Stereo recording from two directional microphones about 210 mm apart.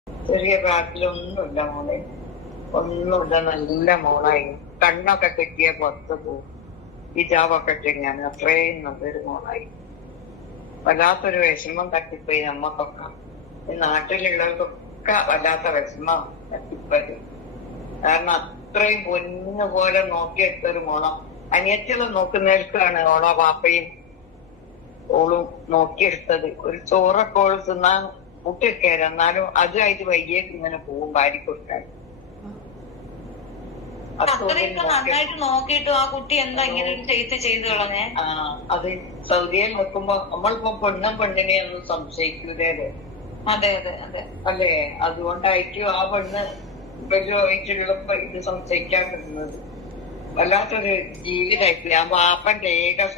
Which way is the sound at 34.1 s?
30° left (ahead or behind).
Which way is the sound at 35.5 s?
30° left (ahead or behind).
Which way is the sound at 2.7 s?
30° left (ahead or behind).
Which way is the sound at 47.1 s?
30° left (ahead or behind).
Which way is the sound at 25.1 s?
35° left (ahead or behind).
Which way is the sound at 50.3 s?
30° left (ahead or behind).